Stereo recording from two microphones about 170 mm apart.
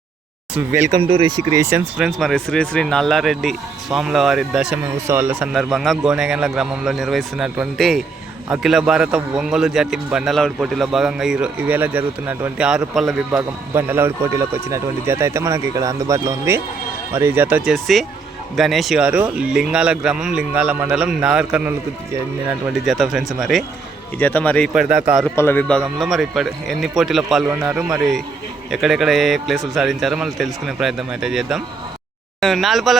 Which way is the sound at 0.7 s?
15° right (ahead or behind).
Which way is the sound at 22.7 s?
Centre (ahead or behind).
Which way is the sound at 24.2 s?
10° left (ahead or behind).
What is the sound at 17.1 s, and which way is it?
Speech, 10° right (ahead or behind).